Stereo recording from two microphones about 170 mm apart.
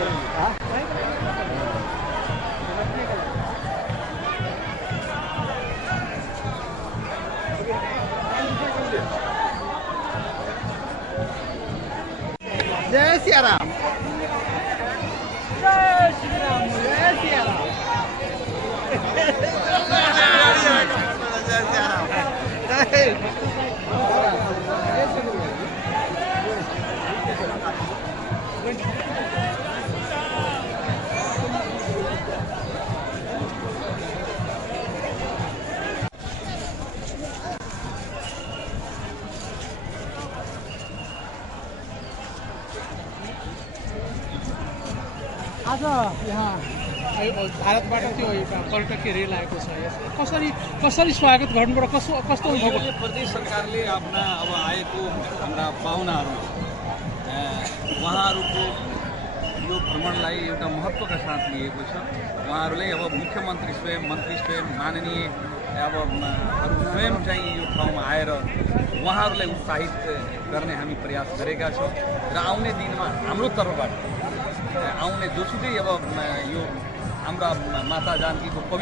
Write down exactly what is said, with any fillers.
जय सिया राम, जय श्री राम, जय सिया राम, जय सिया राम, जय आज यहाँ भारतबाट त्यो पर्यटकीय रेल आएको छ। कसरी कसरी स्वागत गर्नुबाट कस्तो कस्तो प्रदेश सरकारले आफ्ना अब आएको हाम्रा पाहुनाहरू उहाँहरूको यो भ्रमणलाई एउटा महत्त्वका साथ लिएको छ। उहाँहरूले अब मुख्यमन्त्री स्वयं, मन्त्री स्वयं, माननीय अब स्वयं चाहिँ यो ठाउँमा आएर उहाँहरूलाई उत्साहित गर्ने हामी प्रयास गरेका छौँ र आउने दिनमा हाम्रो तर्फबाट आउने जोसुकै अब यो हाम्रा माता जानकीको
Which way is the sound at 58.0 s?
5° left (ahead or behind).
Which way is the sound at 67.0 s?
10° left (ahead or behind).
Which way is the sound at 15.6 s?
20° left (ahead or behind).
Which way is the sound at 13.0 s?
30° right (ahead or behind).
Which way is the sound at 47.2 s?
65° left (ahead or behind).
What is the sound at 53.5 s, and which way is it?
Speech, 10° left (ahead or behind).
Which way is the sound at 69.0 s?
5° left (ahead or behind).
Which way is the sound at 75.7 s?
5° left (ahead or behind).